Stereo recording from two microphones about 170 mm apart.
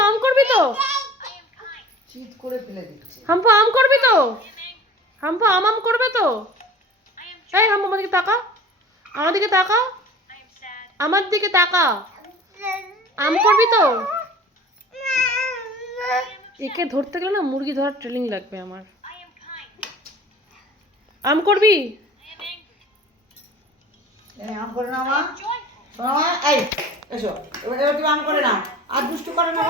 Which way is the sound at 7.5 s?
15° right (ahead or behind).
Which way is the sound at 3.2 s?
15° right (ahead or behind).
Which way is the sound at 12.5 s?
15° right (ahead or behind).